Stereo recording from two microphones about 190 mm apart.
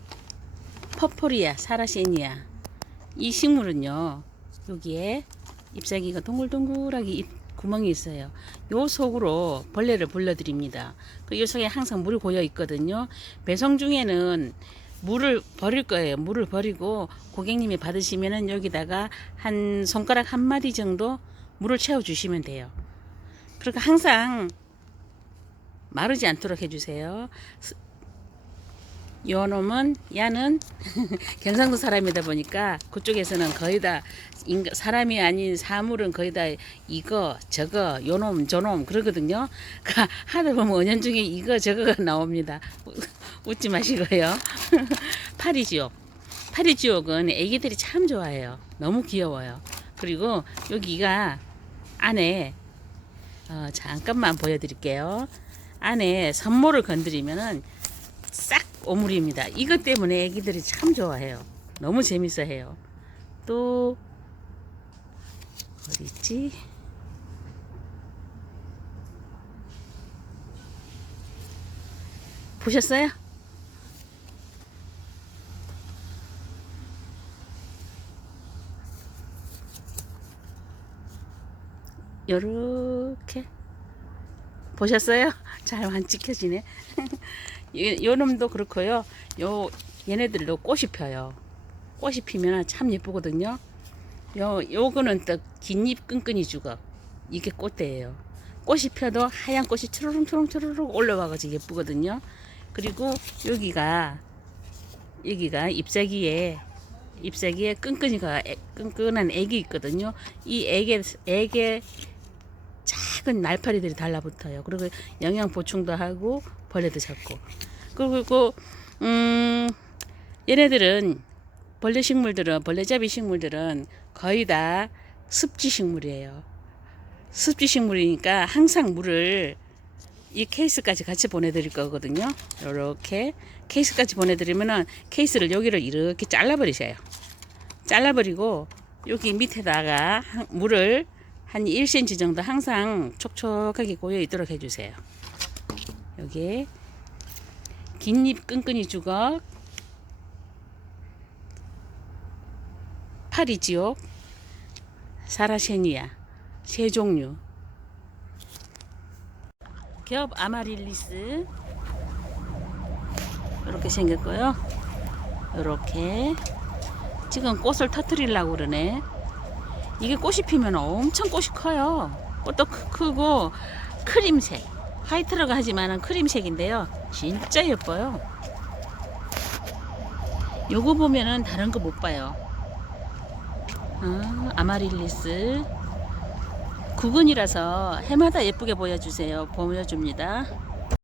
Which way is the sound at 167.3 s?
Centre (ahead or behind).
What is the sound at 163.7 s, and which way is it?
Speech, 5° left (ahead or behind).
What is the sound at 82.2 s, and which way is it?
Speech, 5° left (ahead or behind).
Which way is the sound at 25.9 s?
5° left (ahead or behind).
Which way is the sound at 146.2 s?
Centre (ahead or behind).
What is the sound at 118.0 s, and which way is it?
Speech, centre (ahead or behind).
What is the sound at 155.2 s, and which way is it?
Speech, 5° left (ahead or behind).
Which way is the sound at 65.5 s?
55° left (ahead or behind).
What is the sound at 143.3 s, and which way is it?
Speech, centre (ahead or behind).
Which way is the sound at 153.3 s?
Centre (ahead or behind).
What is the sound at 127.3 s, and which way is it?
Speech, centre (ahead or behind).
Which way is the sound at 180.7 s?
5° left (ahead or behind).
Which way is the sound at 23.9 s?
Centre (ahead or behind).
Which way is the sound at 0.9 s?
10° right (ahead or behind).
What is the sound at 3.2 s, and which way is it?
Speech, centre (ahead or behind).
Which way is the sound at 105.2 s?
10° left (ahead or behind).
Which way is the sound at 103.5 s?
15° left (ahead or behind).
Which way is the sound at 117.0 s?
60° left (ahead or behind).